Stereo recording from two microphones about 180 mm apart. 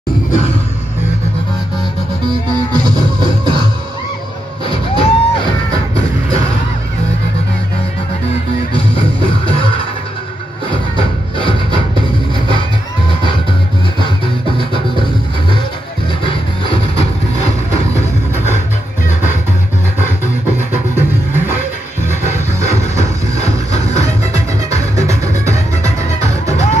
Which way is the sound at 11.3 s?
30° left (ahead or behind).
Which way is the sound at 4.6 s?
30° left (ahead or behind).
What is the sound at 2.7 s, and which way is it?
Music, 25° right (ahead or behind).